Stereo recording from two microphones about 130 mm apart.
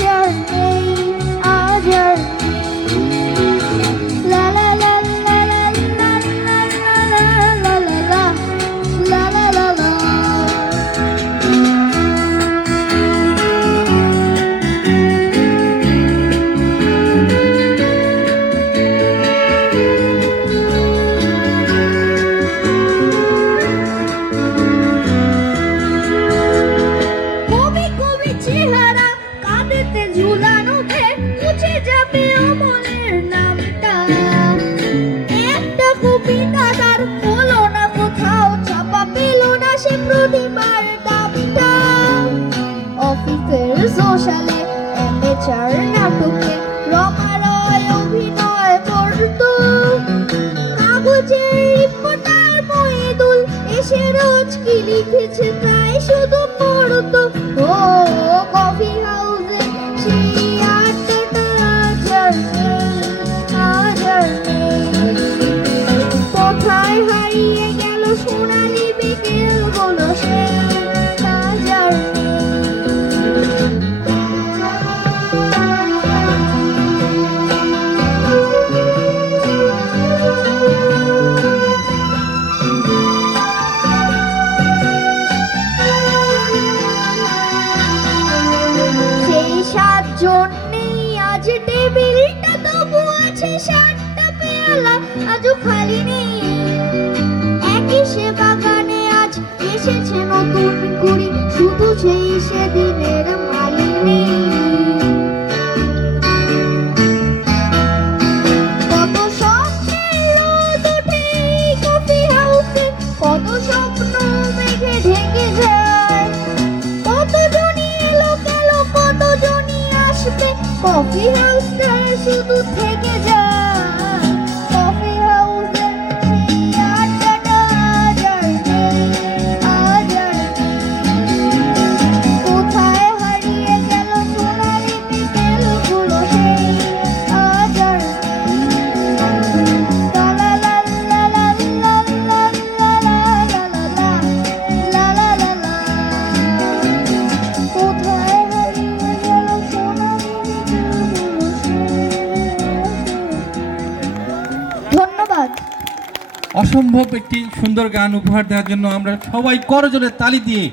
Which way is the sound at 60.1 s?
25° right (ahead or behind).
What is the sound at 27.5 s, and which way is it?
Music, 90° right.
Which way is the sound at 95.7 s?
30° right (ahead or behind).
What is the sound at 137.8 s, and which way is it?
Music, 25° right (ahead or behind).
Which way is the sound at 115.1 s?
25° right (ahead or behind).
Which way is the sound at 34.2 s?
90° right.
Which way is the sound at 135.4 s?
25° right (ahead or behind).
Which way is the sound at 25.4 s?
25° right (ahead or behind).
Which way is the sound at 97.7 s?
30° right (ahead or behind).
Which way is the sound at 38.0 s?
30° right (ahead or behind).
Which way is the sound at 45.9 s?
25° right (ahead or behind).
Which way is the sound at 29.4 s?
55° right (ahead or behind).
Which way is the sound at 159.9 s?
25° left (ahead or behind).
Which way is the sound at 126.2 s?
25° right (ahead or behind).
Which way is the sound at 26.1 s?
50° right (ahead or behind).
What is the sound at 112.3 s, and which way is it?
Music, 30° right (ahead or behind).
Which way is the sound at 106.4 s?
25° right (ahead or behind).